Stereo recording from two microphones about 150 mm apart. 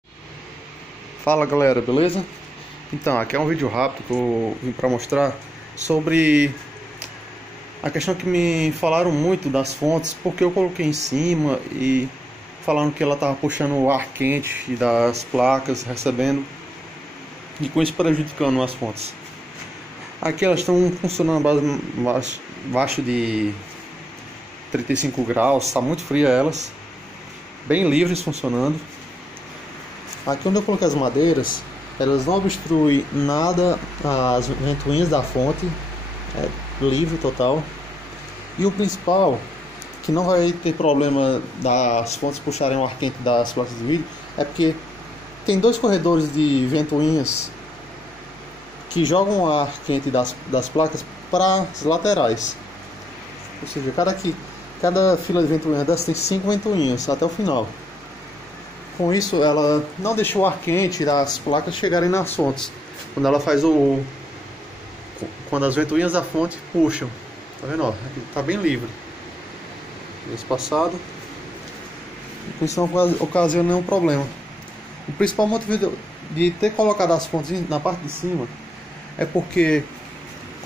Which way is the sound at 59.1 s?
25° left (ahead or behind).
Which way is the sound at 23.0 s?
5° right (ahead or behind).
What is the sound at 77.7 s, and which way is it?
Speech, 15° right (ahead or behind).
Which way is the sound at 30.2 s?
25° left (ahead or behind).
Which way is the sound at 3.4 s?
5° right (ahead or behind).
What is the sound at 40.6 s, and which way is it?
Speech, 40° left (ahead or behind).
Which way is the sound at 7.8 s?
5° right (ahead or behind).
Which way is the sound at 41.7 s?
50° left (ahead or behind).